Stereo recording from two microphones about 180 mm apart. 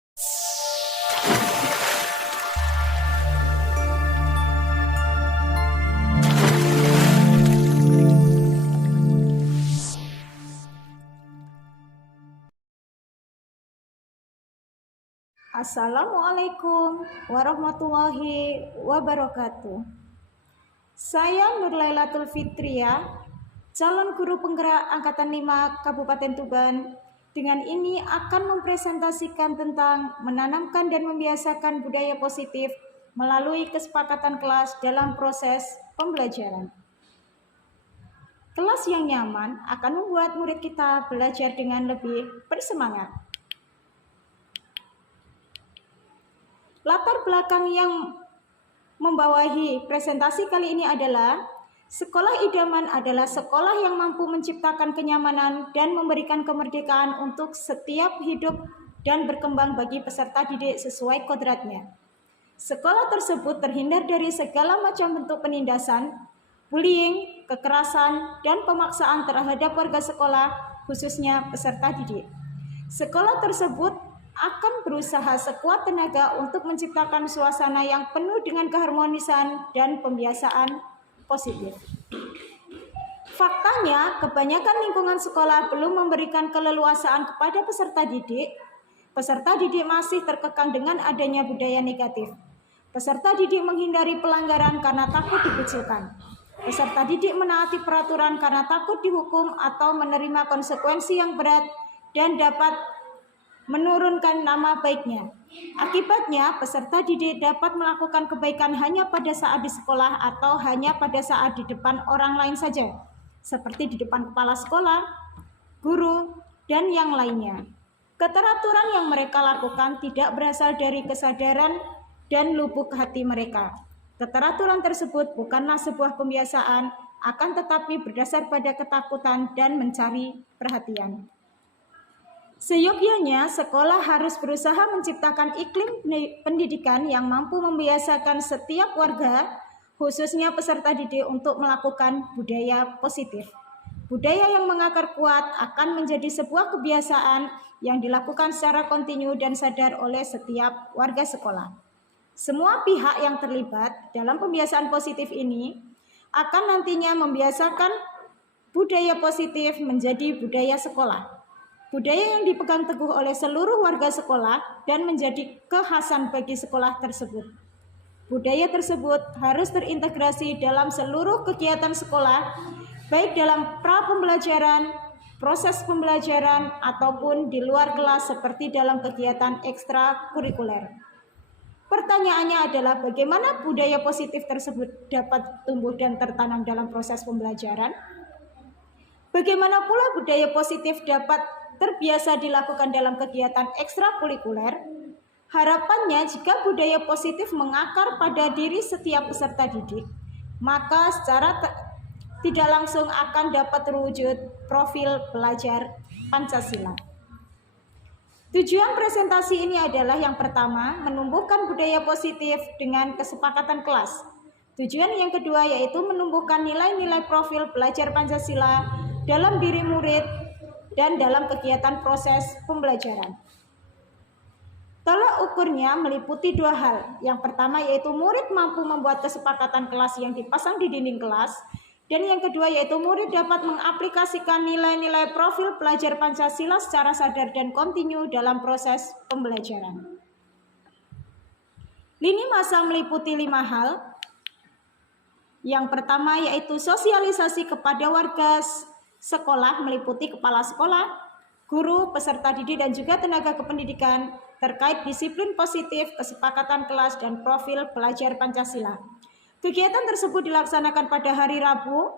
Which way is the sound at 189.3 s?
35° left (ahead or behind).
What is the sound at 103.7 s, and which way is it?
A woman's voice, 30° left (ahead or behind).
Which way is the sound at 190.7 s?
35° left (ahead or behind).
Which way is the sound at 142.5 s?
35° left (ahead or behind).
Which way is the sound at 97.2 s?
35° left (ahead or behind).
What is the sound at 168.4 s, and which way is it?
A woman's voice, 35° left (ahead or behind).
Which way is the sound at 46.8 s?
30° left (ahead or behind).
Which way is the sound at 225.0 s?
35° left (ahead or behind).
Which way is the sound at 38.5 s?
35° left (ahead or behind).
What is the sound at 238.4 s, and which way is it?
A woman's voice, 35° left (ahead or behind).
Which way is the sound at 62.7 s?
35° left (ahead or behind).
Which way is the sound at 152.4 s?
35° left (ahead or behind).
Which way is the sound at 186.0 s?
35° left (ahead or behind).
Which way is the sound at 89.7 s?
35° left (ahead or behind).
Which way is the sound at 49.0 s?
30° left (ahead or behind).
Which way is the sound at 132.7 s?
35° left (ahead or behind).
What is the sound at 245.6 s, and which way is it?
A woman's voice, 35° left (ahead or behind).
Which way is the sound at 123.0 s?
35° left (ahead or behind).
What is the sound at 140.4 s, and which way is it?
A woman's voice, 35° left (ahead or behind).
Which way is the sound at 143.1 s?
35° left (ahead or behind).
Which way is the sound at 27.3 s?
35° left (ahead or behind).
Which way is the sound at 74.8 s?
30° left (ahead or behind).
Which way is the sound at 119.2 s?
35° left (ahead or behind).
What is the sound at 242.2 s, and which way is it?
A woman's voice, 35° left (ahead or behind).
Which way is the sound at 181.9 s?
35° left (ahead or behind).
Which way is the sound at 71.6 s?
35° left (ahead or behind).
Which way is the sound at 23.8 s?
30° left (ahead or behind).